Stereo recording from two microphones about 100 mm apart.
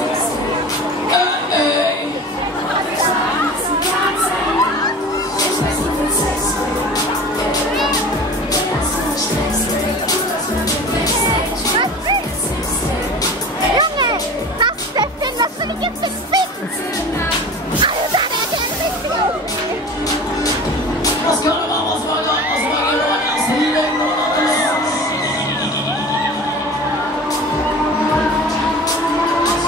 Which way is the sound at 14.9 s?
45° right (ahead or behind).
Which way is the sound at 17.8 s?
55° right (ahead or behind).